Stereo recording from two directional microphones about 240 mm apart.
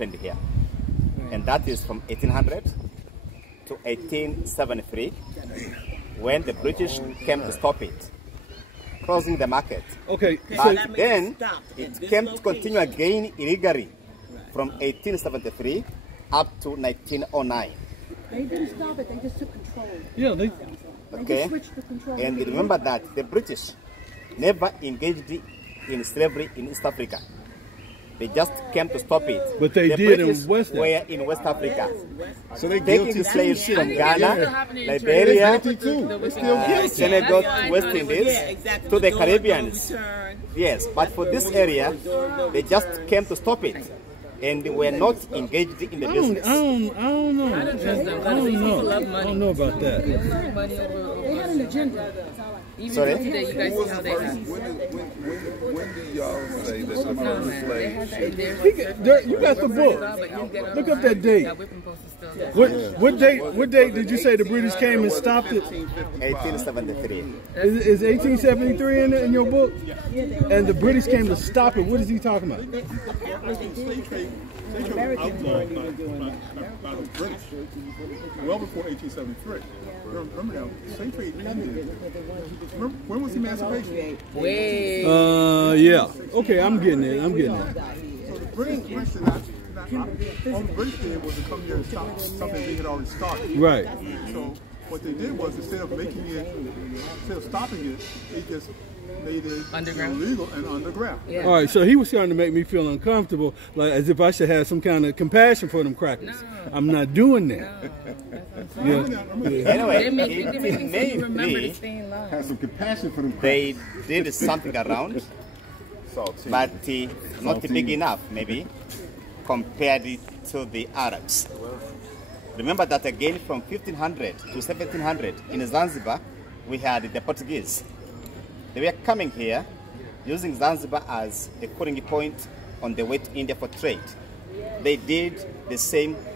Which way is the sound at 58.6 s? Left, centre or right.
Right.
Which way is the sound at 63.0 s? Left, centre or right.
Right.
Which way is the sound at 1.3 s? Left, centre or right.
Centre.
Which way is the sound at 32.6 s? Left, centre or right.
Left.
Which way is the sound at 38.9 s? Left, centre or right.
Centre.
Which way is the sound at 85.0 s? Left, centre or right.
Right.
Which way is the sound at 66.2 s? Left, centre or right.
Centre.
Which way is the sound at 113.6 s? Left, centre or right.
Centre.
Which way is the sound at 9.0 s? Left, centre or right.
Centre.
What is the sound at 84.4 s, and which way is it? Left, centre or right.
Speech, left.